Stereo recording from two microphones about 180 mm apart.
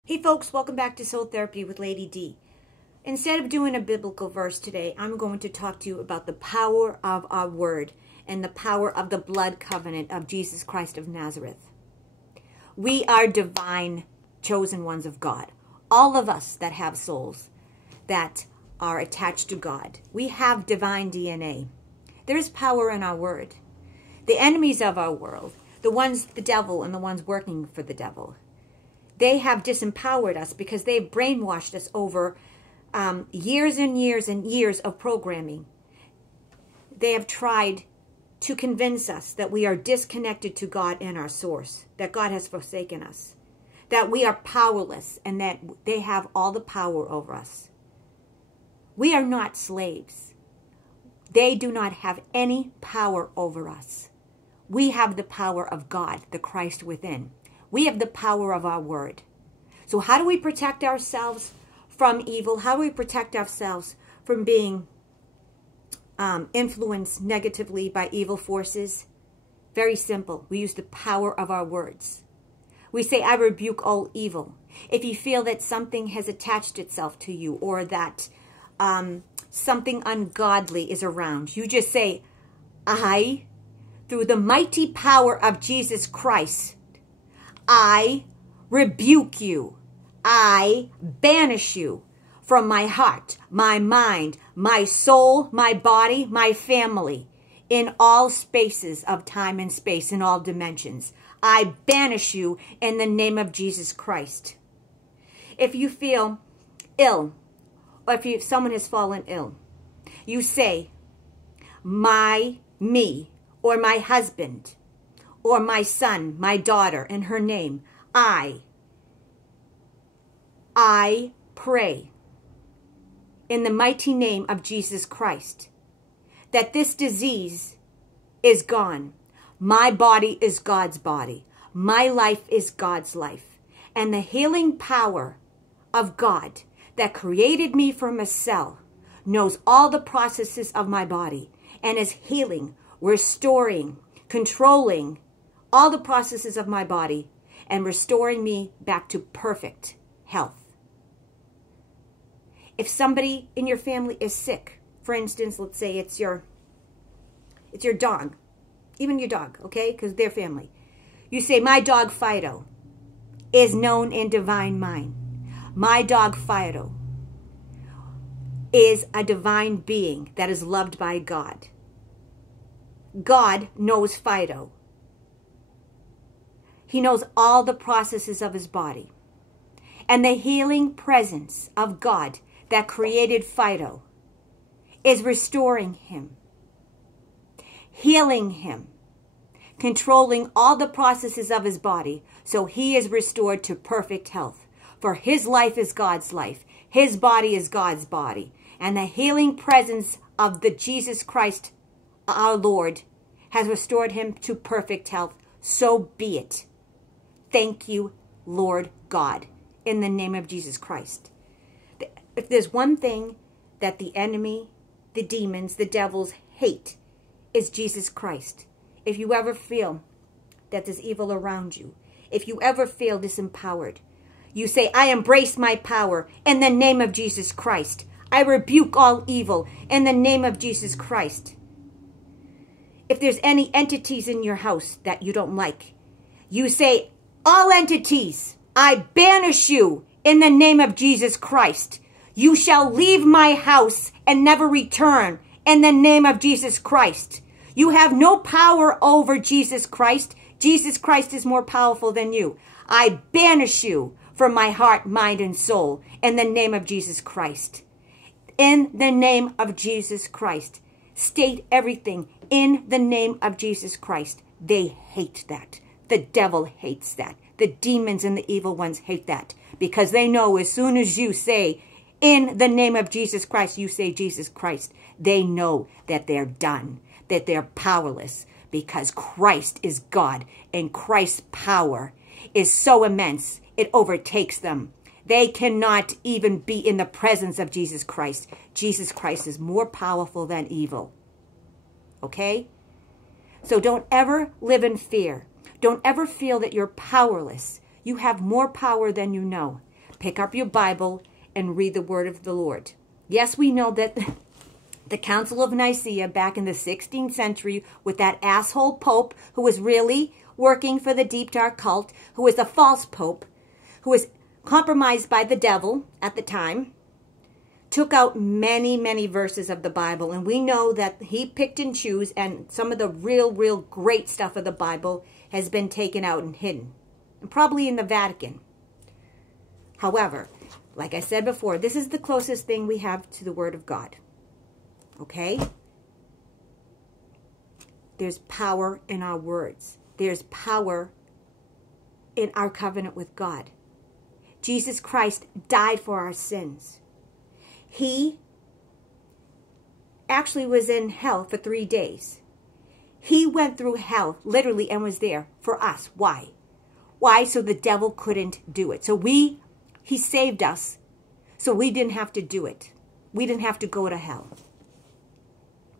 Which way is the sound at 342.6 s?
10° right (ahead or behind).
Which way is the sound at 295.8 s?
10° right (ahead or behind).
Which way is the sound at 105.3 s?
10° right (ahead or behind).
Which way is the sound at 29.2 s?
10° right (ahead or behind).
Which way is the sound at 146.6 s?
10° right (ahead or behind).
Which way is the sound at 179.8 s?
10° right (ahead or behind).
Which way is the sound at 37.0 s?
10° right (ahead or behind).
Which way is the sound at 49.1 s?
10° right (ahead or behind).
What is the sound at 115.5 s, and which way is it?
A woman's voice, 10° right (ahead or behind).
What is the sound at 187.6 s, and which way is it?
A woman's voice, 10° right (ahead or behind).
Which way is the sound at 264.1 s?
10° right (ahead or behind).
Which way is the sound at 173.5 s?
10° right (ahead or behind).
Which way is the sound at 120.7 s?
10° right (ahead or behind).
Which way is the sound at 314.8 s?
10° right (ahead or behind).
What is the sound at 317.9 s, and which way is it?
A woman's voice, 10° right (ahead or behind).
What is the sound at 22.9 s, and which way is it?
Speech, 10° right (ahead or behind).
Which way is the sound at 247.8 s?
90° right.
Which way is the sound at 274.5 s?
10° right (ahead or behind).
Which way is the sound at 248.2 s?
10° right (ahead or behind).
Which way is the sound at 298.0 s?
10° right (ahead or behind).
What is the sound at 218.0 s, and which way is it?
A woman's voice, 10° right (ahead or behind).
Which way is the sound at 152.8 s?
10° right (ahead or behind).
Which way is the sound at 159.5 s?
10° right (ahead or behind).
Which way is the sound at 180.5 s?
10° right (ahead or behind).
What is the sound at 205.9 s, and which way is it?
A woman's voice, 10° right (ahead or behind).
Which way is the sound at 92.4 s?
10° right (ahead or behind).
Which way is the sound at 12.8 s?
10° right (ahead or behind).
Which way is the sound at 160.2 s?
10° right (ahead or behind).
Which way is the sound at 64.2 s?
10° right (ahead or behind).